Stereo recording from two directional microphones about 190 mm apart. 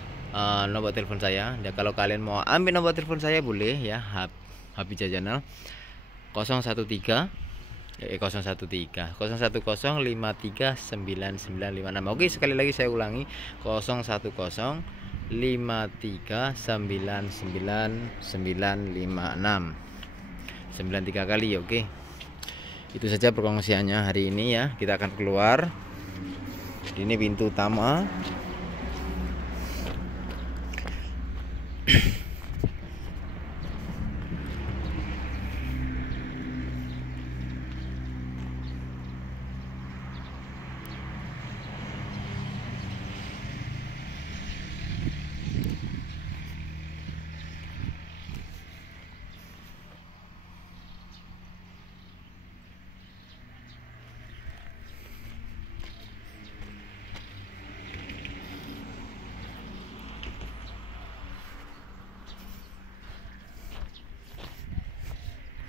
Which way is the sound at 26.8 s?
5° left (ahead or behind).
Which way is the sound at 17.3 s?
20° left (ahead or behind).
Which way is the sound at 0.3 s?
5° left (ahead or behind).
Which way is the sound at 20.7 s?
10° left (ahead or behind).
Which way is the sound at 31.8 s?
10° left (ahead or behind).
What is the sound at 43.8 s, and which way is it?
Vehicle, 60° left (ahead or behind).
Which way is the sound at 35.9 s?
50° left (ahead or behind).